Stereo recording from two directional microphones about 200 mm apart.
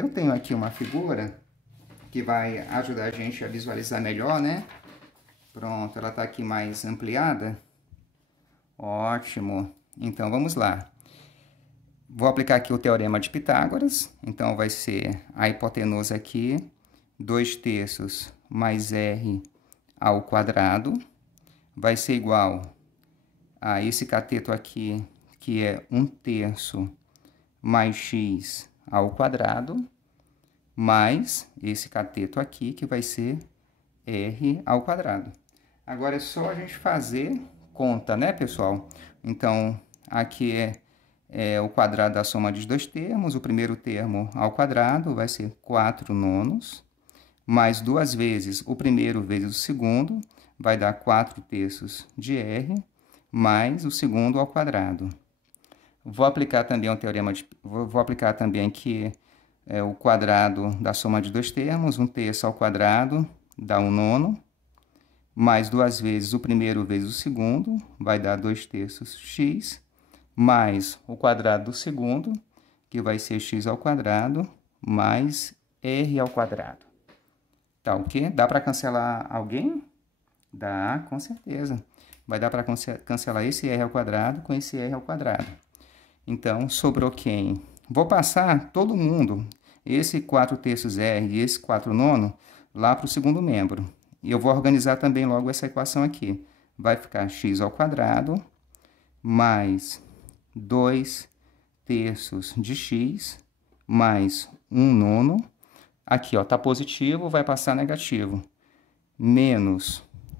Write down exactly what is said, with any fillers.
Eu tenho aqui uma figura que vai ajudar a gente a visualizar melhor, né? Pronto, ela tá aqui mais ampliada. Ótimo. Então, vamos lá. Vou aplicar aqui o Teorema de Pitágoras. Então, vai ser a hipotenusa aqui, dois terços mais R ao quadrado. Vai ser igual a esse cateto aqui, que é um terço mais x ao quadrado, mais esse cateto aqui, que vai ser R ao quadrado. Agora é só a gente fazer conta, né, pessoal? Então, aqui é, é o quadrado da soma dos dois termos. O primeiro termo ao quadrado vai ser quatro nonos, mais duas vezes o primeiro vezes o segundo, vai dar quatro terços de R, mais o segundo ao quadrado. Vou aplicar também o teorema de, vou aplicar também aqui é, o quadrado da soma de dois termos, um terço ao quadrado dá um nono, mais duas vezes o primeiro vezes o segundo, vai dar dois terços x, mais o quadrado do segundo, que vai ser x ao quadrado, mais R ao quadrado. Tá ok? Dá para cancelar alguém? Dá, com certeza. Vai dar para cancelar esse R ao quadrado com esse R ao quadrado. Então, sobrou quem? Vou passar todo mundo, esse quatro terços R e esse quatro nono, lá para o segundo membro. E eu vou organizar também logo essa equação aqui. Vai ficar x ao quadrado mais dois terços de x mais um nono. Aqui, ó, tá positivo, vai passar negativo. Menos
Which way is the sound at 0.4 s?
30° left (ahead or behind).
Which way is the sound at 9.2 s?
25° left (ahead or behind).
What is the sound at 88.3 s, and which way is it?
Speech, 40° left (ahead or behind).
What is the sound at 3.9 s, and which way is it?
Speech, 35° left (ahead or behind).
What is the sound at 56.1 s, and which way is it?
Speech, 25° left (ahead or behind).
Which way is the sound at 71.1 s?
25° left (ahead or behind).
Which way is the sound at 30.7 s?
35° left (ahead or behind).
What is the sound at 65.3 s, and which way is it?
Speech, 35° left (ahead or behind).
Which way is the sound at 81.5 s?
30° left (ahead or behind).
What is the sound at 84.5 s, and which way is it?
Speech, 20° left (ahead or behind).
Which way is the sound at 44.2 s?
45° left (ahead or behind).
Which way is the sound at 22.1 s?
40° left (ahead or behind).